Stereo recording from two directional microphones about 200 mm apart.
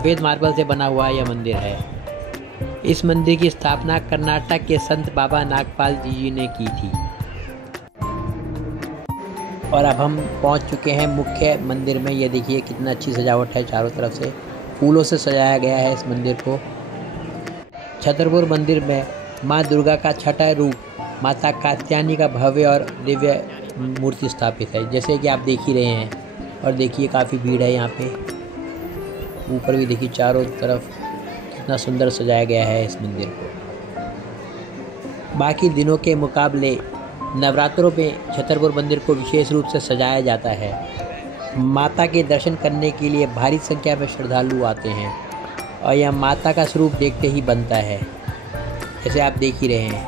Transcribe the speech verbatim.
सफेद मार्बल से बना हुआ यह मंदिर है। इस मंदिर की स्थापना कर्नाटक के संत बाबा नागपाल जी ने की थी। और अब हम पहुंच चुके हैं मुख्य मंदिर में। ये देखिए कितना अच्छी सजावट है, चारों तरफ से फूलों से सजाया गया है इस मंदिर को। छतरपुर मंदिर में माँ दुर्गा का छठा रूप माता कात्यायनी का भव्य और दिव्य मूर्ति स्थापित है, जैसे कि आप देख ही रहे हैं। और देखिए काफ़ी भीड़ है यहाँ पे। ऊपर भी देखिए चारों तरफ कितना सुंदर सजाया गया है इस मंदिर को। बाकी दिनों के मुकाबले नवरात्रों में छतरपुर मंदिर को विशेष रूप से सजाया जाता है। माता के दर्शन करने के लिए भारी संख्या में श्रद्धालु आते हैं और यह माता का स्वरूप देखते ही बनता है, जैसे आप देख ही रहे हैं।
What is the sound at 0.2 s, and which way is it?
Speech, 30° right (ahead or behind).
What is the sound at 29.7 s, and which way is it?
Speech, 25° right (ahead or behind).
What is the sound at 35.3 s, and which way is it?
Speech, 30° right (ahead or behind).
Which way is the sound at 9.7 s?
25° right (ahead or behind).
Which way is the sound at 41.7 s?
30° right (ahead or behind).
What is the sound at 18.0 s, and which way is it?
Speech, 30° right (ahead or behind).